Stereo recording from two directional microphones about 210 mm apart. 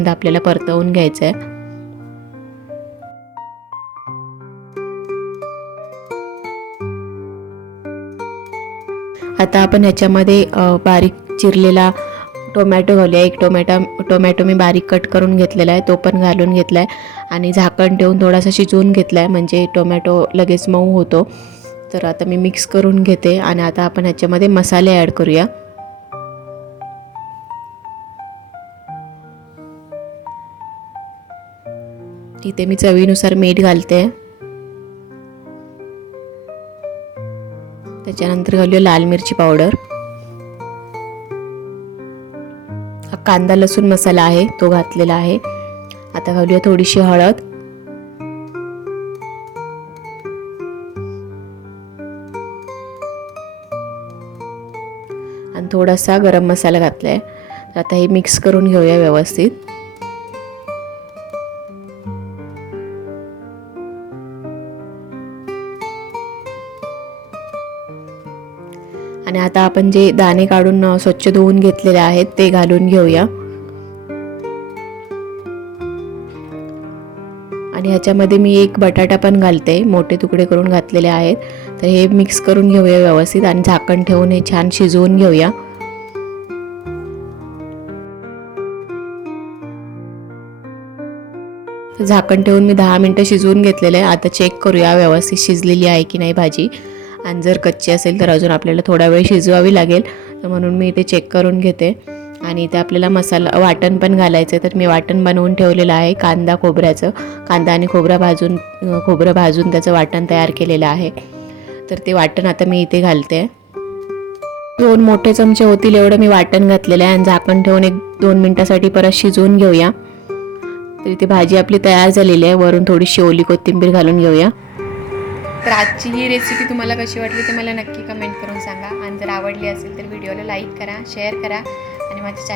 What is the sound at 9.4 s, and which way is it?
Speech, 45° right (ahead or behind).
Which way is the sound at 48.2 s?
Centre (ahead or behind).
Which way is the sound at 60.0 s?
Centre (ahead or behind).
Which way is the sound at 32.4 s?
40° right (ahead or behind).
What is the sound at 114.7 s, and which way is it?
Speech, 45° right (ahead or behind).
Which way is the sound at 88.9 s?
Centre (ahead or behind).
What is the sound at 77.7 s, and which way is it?
Speech, 40° right (ahead or behind).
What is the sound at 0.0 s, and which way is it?
Speech, 45° right (ahead or behind).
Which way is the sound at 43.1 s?
45° right (ahead or behind).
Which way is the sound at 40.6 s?
Centre (ahead or behind).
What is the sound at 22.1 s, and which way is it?
Speech, 40° right (ahead or behind).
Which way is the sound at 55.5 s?
40° right (ahead or behind).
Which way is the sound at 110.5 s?
40° right (ahead or behind).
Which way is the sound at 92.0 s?
40° right (ahead or behind).